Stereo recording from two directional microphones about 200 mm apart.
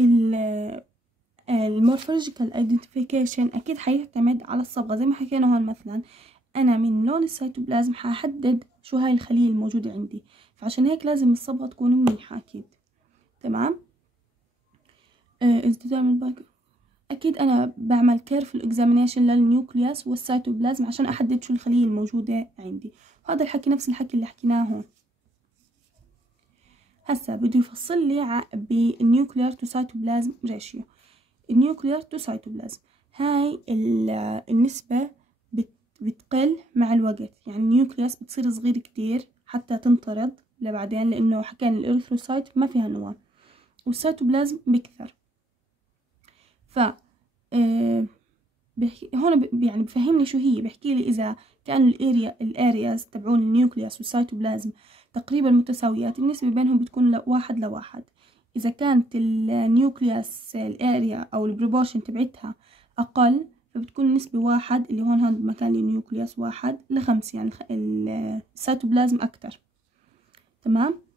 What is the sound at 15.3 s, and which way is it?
Speech, 25° right (ahead or behind).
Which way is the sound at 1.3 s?
30° right (ahead or behind).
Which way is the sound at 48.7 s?
30° right (ahead or behind).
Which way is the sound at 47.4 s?
30° right (ahead or behind).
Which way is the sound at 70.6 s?
30° right (ahead or behind).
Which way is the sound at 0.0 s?
35° right (ahead or behind).